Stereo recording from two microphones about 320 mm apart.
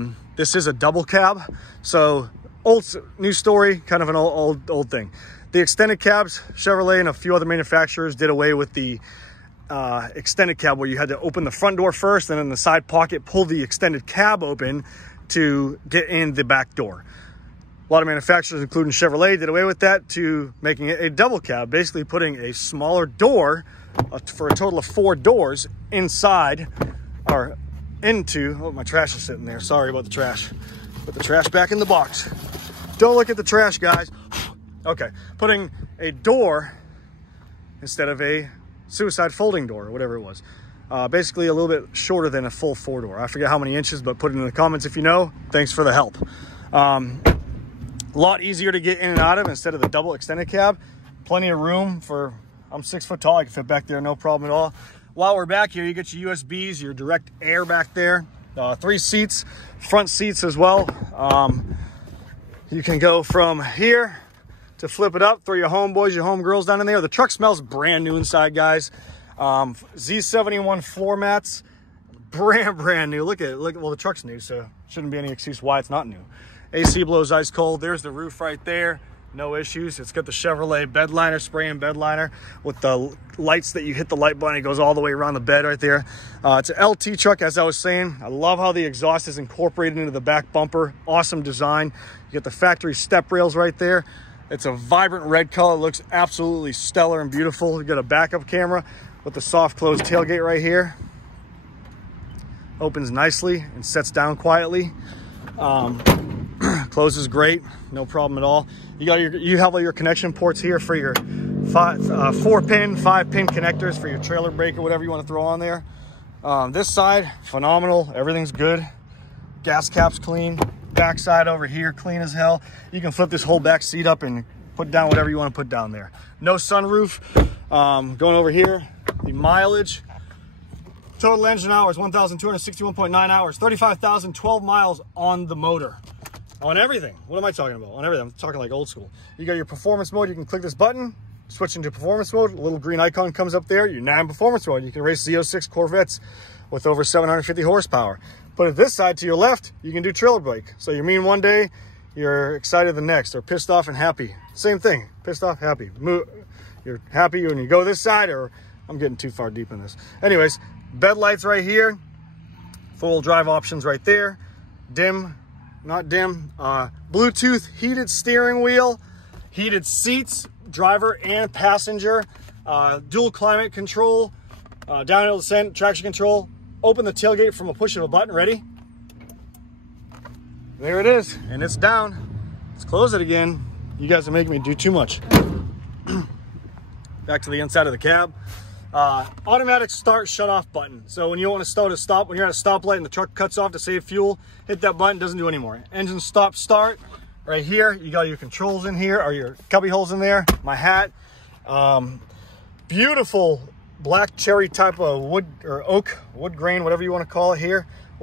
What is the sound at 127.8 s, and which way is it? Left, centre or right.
Speech, left.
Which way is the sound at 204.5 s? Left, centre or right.
Centre.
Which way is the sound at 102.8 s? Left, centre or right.
Centre.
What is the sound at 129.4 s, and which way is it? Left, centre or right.
A man's voice, centre.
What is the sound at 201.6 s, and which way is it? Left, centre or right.
Speech, left.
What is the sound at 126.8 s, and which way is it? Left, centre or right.
Speech, left.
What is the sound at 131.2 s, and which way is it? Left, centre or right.
Speech, left.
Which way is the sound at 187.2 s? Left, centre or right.
Centre.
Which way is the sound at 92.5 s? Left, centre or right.
Centre.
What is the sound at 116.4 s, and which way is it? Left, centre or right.
A man's voice, centre.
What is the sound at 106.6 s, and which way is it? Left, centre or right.
Speech, centre.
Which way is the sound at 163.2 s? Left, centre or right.
Centre.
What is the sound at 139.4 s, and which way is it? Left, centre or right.
Speech, centre.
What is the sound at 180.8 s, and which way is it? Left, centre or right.
Speech, centre.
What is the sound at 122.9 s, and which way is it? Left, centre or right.
A man's voice, centre.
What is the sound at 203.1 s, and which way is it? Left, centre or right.
Speech, centre.